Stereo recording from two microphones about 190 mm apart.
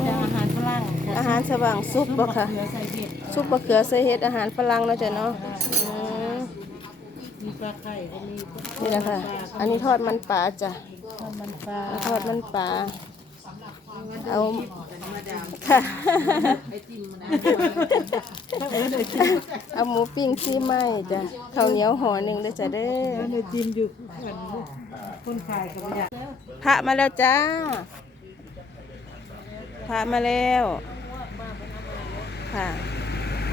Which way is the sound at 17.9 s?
20° left (ahead or behind).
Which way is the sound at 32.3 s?
60° left (ahead or behind).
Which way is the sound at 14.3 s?
20° left (ahead or behind).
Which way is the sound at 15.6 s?
10° left (ahead or behind).